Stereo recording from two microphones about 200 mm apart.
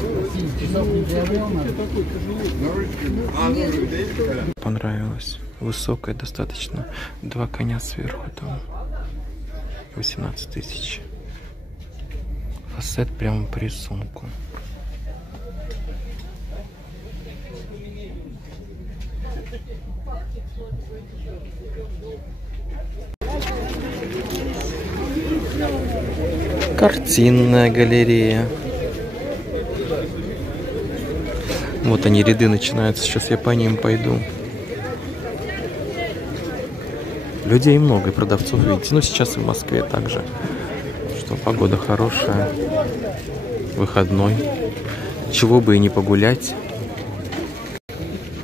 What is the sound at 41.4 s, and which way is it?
Speech, 5° left (ahead or behind).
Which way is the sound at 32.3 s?
Centre (ahead or behind).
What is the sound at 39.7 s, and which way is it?
Speech, 15° left (ahead or behind).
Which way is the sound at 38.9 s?
30° left (ahead or behind).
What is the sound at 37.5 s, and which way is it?
Speech, 15° left (ahead or behind).